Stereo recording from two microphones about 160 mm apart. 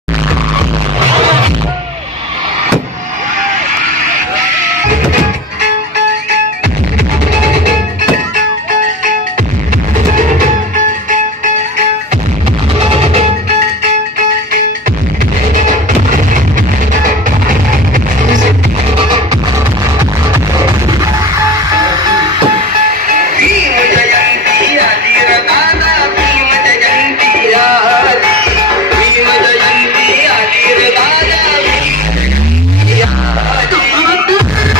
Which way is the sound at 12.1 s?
40° right (ahead or behind).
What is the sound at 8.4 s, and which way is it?
Music, 55° right (ahead or behind).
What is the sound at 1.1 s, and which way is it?
Music, 40° right (ahead or behind).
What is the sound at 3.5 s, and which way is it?
Vehicle, 50° right (ahead or behind).